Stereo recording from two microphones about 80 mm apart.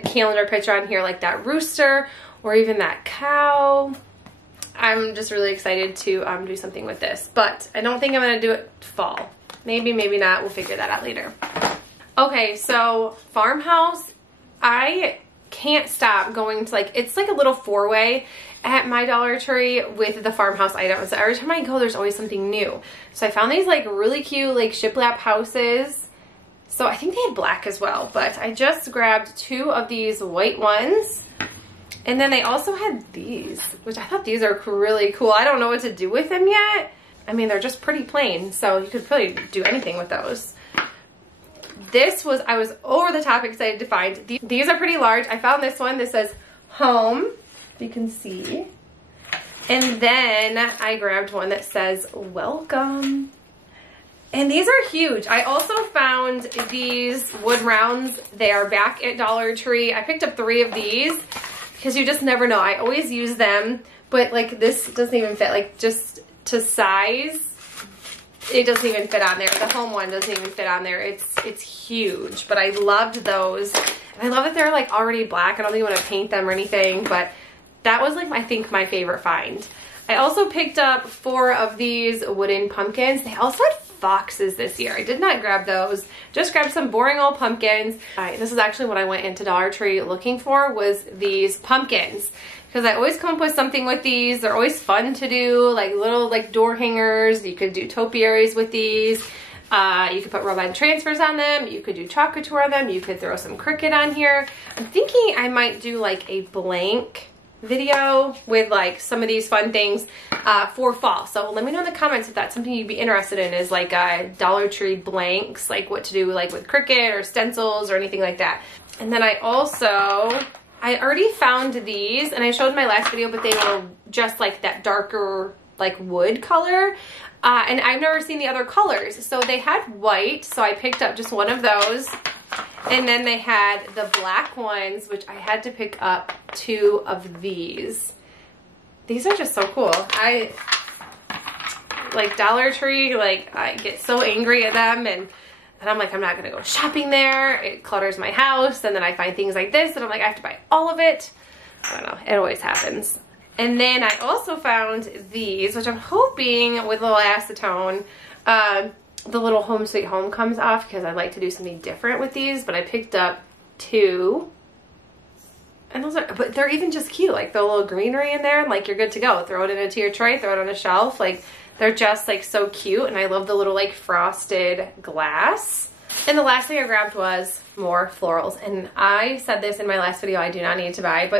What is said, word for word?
calendar picture on here, like that rooster or even that cow. I'm just really excited to um, do something with this, but I don't think I'm going to do it fall. Maybe, maybe not. We'll figure that out later. Okay, so farmhouse, I can't stop going to, like, it's like a little four-way at my Dollar Tree with the farmhouse items. So every time I go, there's always something new. So I found these like really cute like shiplap houses. So I think they had black as well, but I just grabbed two of these white ones. And then they also had these, which I thought these are really cool. I don't know what to do with them yet. I mean, they're just pretty plain, so you could really do anything with those. This was, I was over the top excited to find. These are pretty large. I found this one. This says home, if you can see. And then I grabbed one that says welcome. And these are huge. I also found these wood rounds. They are back at Dollar Tree. I picked up three of these because you just never know. I always use them, but like this doesn't even fit. Like just to size, it doesn't even fit on there. The home one doesn't even fit on there. It's it's huge, but I loved those. And I love that they're like already black. I don't think I want to paint them or anything, but that was like, I think, my favorite find. I also picked up four of these wooden pumpkins. They also had foxes this year. I did not grab those. Just grabbed some boring old pumpkins. All right, this is actually what I went into Dollar Tree looking for, was these pumpkins. Because I always come up with something with these. They're always fun to do, like little like door hangers. You could do topiaries with these. Uh, you could put rub-on transfers on them. You could do chocolate tour on them. You could throw some Cricut on here. I'm thinking I might do like a blank video with like some of these fun things uh, for fall. So let me know in the comments if that's something you'd be interested in, is like a Dollar Tree blanks, like what to do like with Cricut or stencils or anything like that. And then I also, I already found these and I showed in my last video, but they were just like that darker like wood color. Uh, and I've never seen the other colors. So they had white, so I picked up just one of those. And then they had the black ones, which I had to pick up two of these. These are just so cool. I, like Dollar Tree, like I get so angry at them, and, and I'm like, I'm not gonna go shopping there. It clutters my house, and then I find things like this, and I'm like, I have to buy all of it. I don't know, it always happens. And then I also found these, which I'm hoping with a little acetone, uh, the little Home Sweet Home comes off, because I'd like to do something different with these. But I picked up two, and those are, but they're even just cute, like the little greenery in there, and like you're good to go. Throw it into your tray, throw it on a shelf. Like they're just like so cute, and I love the little like frosted glass. And the last thing I grabbed was more florals, and I said this in my last video, I do not need to buy, but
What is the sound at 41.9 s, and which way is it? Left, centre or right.
A woman's voice, centre.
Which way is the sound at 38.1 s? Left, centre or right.
Centre.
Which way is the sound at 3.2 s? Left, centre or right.
Centre.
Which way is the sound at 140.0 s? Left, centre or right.
Left.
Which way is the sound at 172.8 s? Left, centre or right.
Centre.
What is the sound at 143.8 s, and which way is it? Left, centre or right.
A woman's voice, right.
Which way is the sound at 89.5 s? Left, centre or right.
Centre.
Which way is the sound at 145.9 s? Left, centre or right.
Centre.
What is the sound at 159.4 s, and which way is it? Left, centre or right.
A woman's voice, centre.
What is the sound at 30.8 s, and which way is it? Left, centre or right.
Dishes, left.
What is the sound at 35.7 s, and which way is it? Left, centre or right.
A woman's voice, centre.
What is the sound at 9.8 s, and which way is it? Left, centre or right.
A woman's voice, centre.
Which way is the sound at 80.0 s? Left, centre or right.
Centre.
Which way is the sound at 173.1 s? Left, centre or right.
Centre.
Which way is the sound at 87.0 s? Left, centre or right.
Centre.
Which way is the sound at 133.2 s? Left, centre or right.
Centre.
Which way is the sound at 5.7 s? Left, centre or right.
Centre.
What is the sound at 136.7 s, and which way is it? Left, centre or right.
A woman's voice, centre.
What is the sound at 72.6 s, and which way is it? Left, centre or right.
Speech, centre.